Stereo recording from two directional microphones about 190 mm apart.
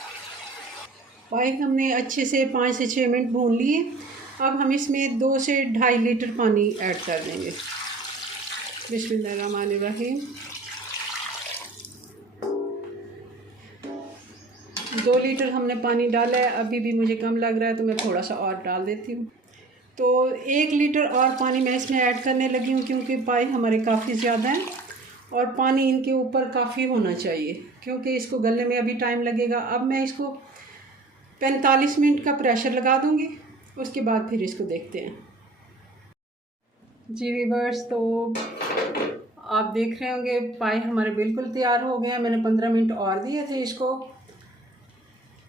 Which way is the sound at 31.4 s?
45° right (ahead or behind).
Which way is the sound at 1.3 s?
45° right (ahead or behind).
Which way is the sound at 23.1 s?
45° right (ahead or behind).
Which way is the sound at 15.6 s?
55° right (ahead or behind).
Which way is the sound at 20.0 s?
45° right (ahead or behind).